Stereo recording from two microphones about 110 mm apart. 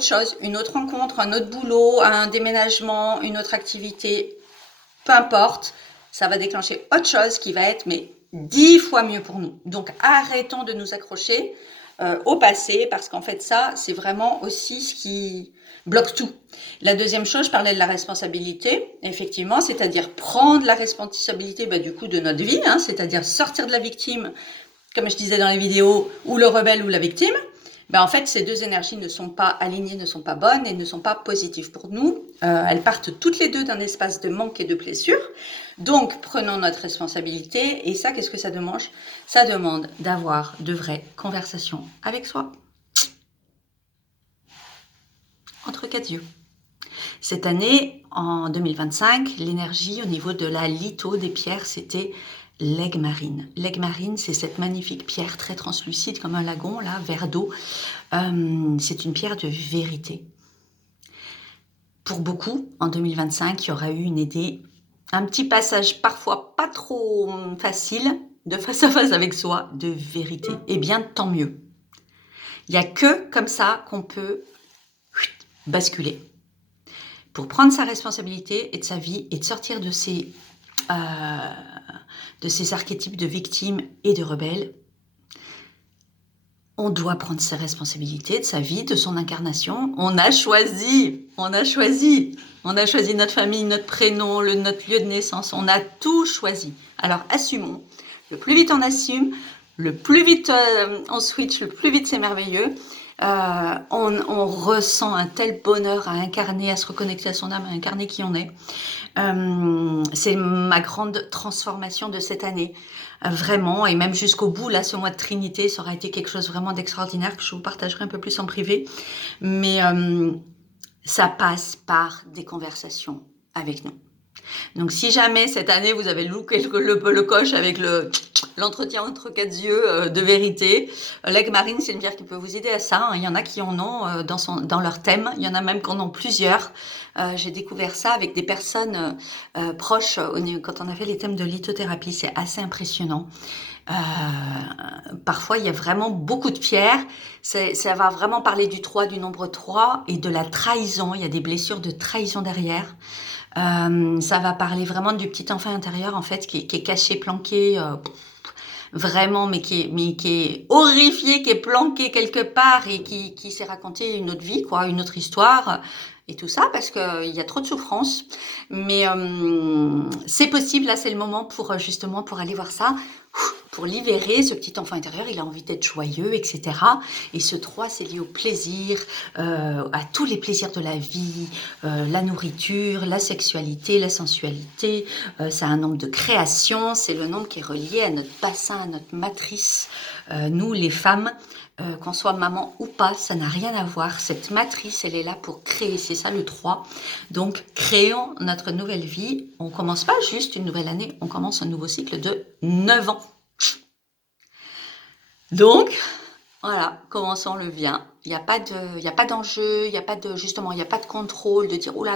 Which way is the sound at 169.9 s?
30° right (ahead or behind).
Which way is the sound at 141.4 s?
25° right (ahead or behind).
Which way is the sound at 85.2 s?
30° right (ahead or behind).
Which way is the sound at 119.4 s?
55° right (ahead or behind).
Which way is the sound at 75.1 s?
35° right (ahead or behind).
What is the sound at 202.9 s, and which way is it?
Speech, 40° right (ahead or behind).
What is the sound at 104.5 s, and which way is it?
Speech, 40° right (ahead or behind).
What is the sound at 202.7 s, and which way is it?
Speech, 55° right (ahead or behind).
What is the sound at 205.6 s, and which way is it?
Speech, 35° right (ahead or behind).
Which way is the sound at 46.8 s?
35° right (ahead or behind).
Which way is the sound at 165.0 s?
35° right (ahead or behind).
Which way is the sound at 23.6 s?
40° right (ahead or behind).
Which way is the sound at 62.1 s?
30° right (ahead or behind).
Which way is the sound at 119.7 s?
40° right (ahead or behind).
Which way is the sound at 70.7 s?
35° right (ahead or behind).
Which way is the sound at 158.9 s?
30° right (ahead or behind).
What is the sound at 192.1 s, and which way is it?
Speech, 40° right (ahead or behind).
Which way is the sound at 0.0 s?
40° right (ahead or behind).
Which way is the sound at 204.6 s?
35° right (ahead or behind).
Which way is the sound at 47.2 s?
40° right (ahead or behind).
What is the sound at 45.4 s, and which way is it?
Speech, 40° right (ahead or behind).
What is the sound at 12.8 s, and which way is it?
Speech, 35° right (ahead or behind).